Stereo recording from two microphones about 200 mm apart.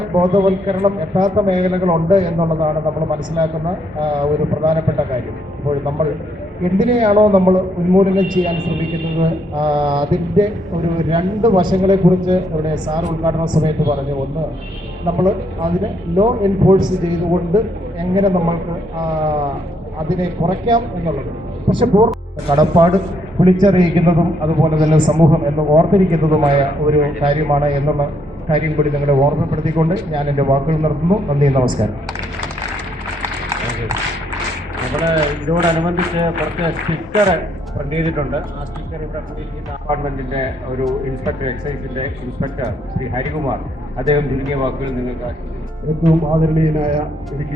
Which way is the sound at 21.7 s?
25° right (ahead or behind).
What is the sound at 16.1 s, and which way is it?
A man's voice, 25° right (ahead or behind).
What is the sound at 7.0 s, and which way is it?
A man's voice, 25° right (ahead or behind).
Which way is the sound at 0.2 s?
20° right (ahead or behind).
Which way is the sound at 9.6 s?
25° right (ahead or behind).